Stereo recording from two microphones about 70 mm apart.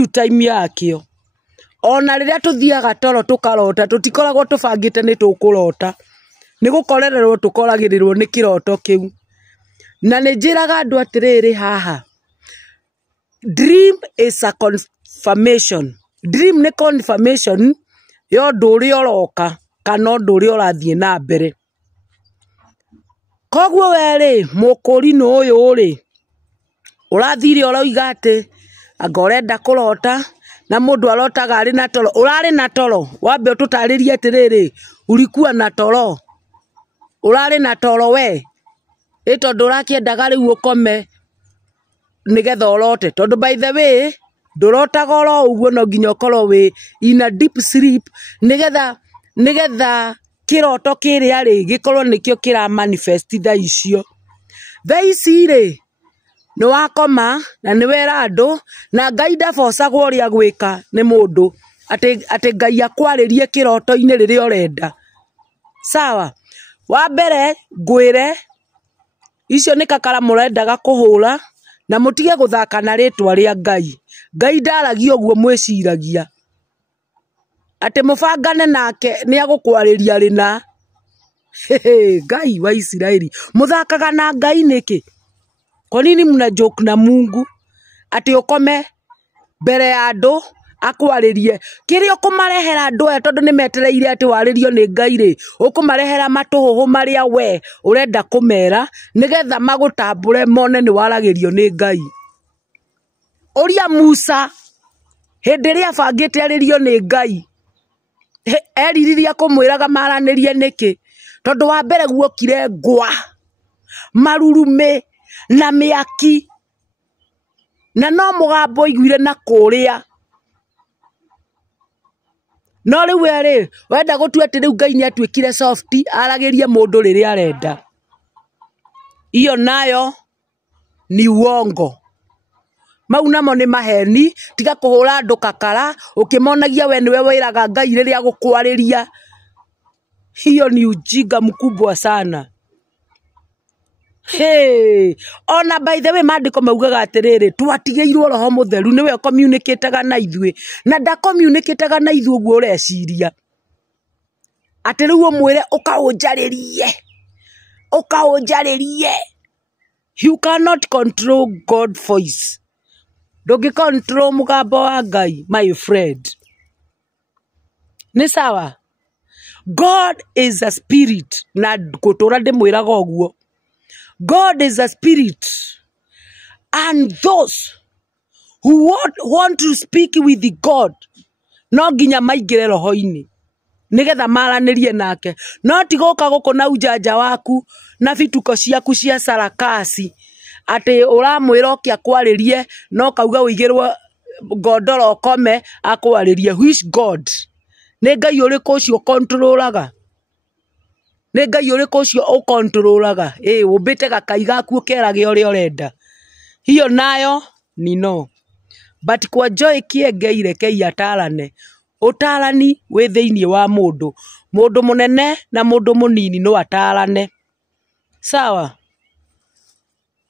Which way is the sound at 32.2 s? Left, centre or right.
Right.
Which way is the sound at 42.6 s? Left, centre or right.
Right.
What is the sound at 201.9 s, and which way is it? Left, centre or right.
Speech, right.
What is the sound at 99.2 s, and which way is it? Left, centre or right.
Speech, right.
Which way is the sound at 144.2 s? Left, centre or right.
Right.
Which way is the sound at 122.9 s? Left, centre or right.
Right.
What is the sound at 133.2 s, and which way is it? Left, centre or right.
A woman's voice, right.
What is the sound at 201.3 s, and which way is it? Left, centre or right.
Speech, right.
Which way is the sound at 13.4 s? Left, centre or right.
Right.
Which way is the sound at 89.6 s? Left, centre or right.
Right.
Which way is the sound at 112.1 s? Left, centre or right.
Right.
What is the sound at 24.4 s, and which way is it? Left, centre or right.
Speech, right.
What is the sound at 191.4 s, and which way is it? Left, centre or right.
Speech, right.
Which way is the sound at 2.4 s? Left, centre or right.
Right.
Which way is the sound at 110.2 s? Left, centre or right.
Right.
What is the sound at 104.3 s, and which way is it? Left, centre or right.
Speech, right.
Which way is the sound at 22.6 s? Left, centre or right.
Right.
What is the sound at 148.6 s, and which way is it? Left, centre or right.
Speech, right.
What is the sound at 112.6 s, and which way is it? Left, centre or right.
A man's voice, right.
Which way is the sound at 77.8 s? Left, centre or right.
Right.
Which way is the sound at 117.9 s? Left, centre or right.
Right.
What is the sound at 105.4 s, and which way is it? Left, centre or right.
Speech, right.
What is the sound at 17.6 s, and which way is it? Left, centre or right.
Speech, right.